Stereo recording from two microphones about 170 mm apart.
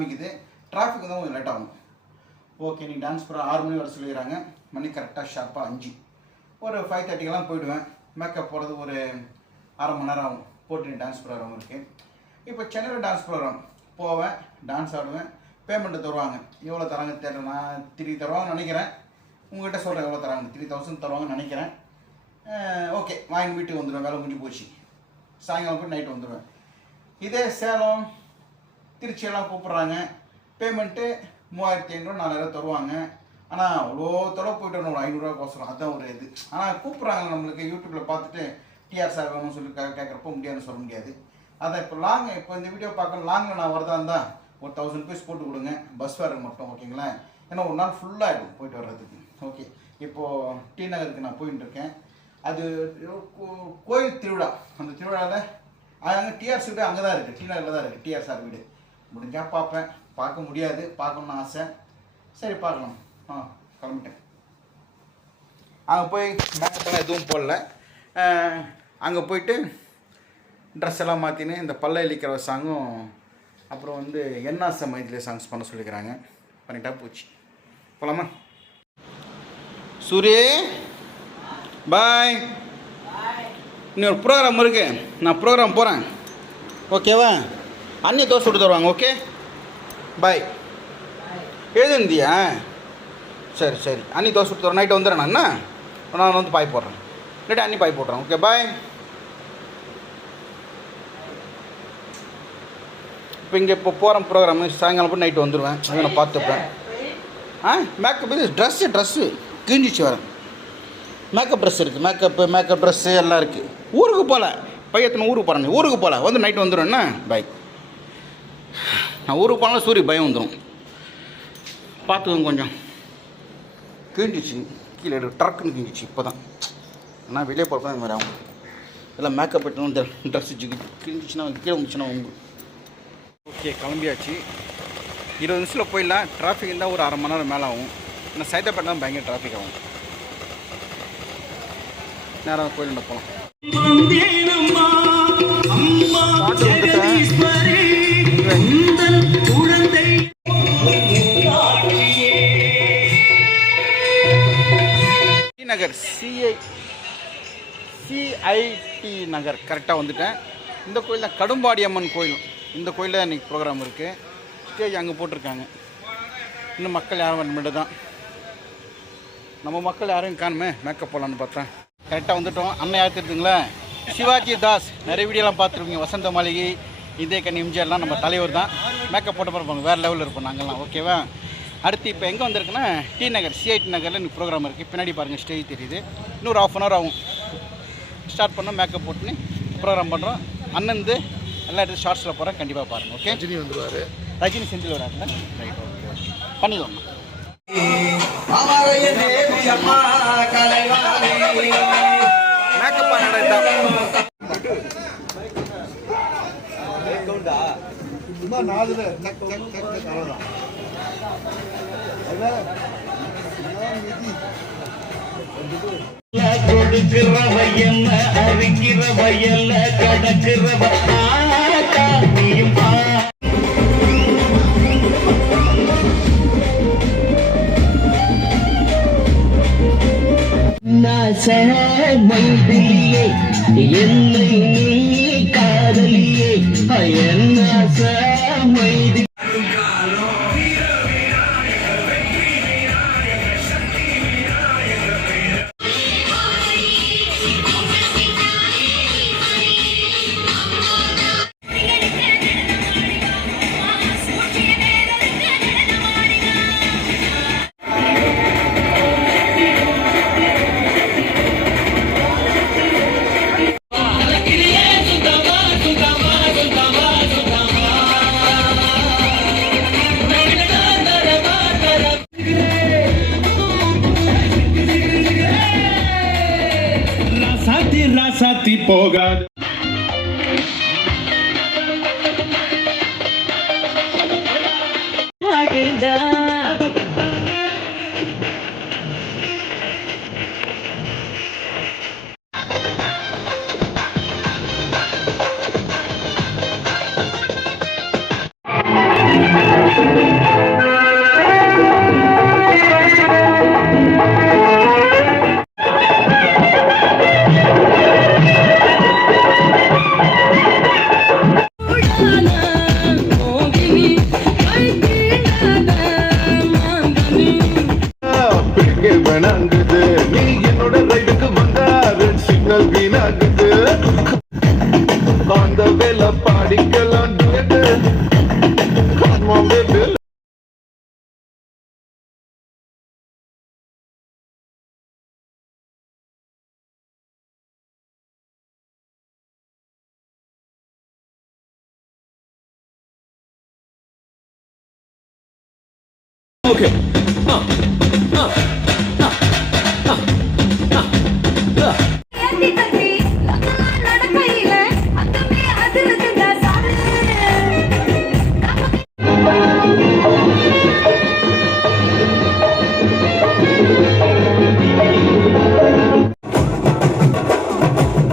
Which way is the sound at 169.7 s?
5° right (ahead or behind).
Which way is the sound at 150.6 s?
60° right (ahead or behind).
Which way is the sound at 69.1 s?
5° right (ahead or behind).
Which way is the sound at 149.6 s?
20° right (ahead or behind).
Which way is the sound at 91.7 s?
5° right (ahead or behind).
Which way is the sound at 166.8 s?
10° left (ahead or behind).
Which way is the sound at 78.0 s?
Centre (ahead or behind).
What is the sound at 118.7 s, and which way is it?
A man's voice, 20° right (ahead or behind).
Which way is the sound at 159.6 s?
5° left (ahead or behind).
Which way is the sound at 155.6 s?
Centre (ahead or behind).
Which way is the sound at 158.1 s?
10° right (ahead or behind).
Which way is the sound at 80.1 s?
10° right (ahead or behind).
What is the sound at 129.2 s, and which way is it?
Speech, 20° right (ahead or behind).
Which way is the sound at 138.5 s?
Centre (ahead or behind).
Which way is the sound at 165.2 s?
10° left (ahead or behind).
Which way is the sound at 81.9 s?
5° right (ahead or behind).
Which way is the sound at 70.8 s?
5° right (ahead or behind).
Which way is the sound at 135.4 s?
Centre (ahead or behind).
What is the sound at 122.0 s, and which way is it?
Speech, 10° right (ahead or behind).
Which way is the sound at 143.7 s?
Centre (ahead or behind).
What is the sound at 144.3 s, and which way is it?
Music, 25° right (ahead or behind).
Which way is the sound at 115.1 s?
10° right (ahead or behind).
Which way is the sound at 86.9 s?
35° right (ahead or behind).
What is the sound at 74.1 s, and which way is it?
Speech, 10° right (ahead or behind).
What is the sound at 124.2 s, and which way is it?
Speech, 10° right (ahead or behind).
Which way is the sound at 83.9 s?
5° right (ahead or behind).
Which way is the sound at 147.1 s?
25° right (ahead or behind).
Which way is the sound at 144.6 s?
40° right (ahead or behind).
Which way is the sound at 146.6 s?
40° right (ahead or behind).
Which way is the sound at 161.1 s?
5° left (ahead or behind).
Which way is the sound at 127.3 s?
20° right (ahead or behind).